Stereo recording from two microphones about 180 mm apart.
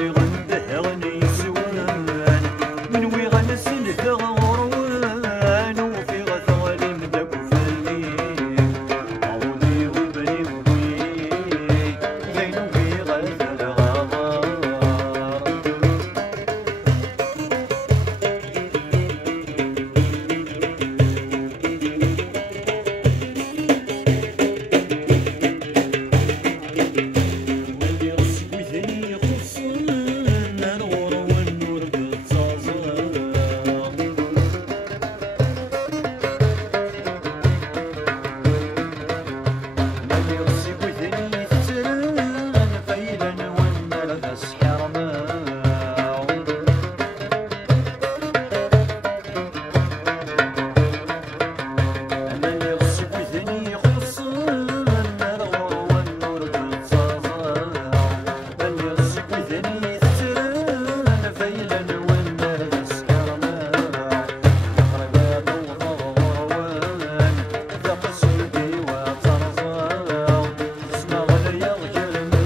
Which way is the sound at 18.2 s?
35° right (ahead or behind).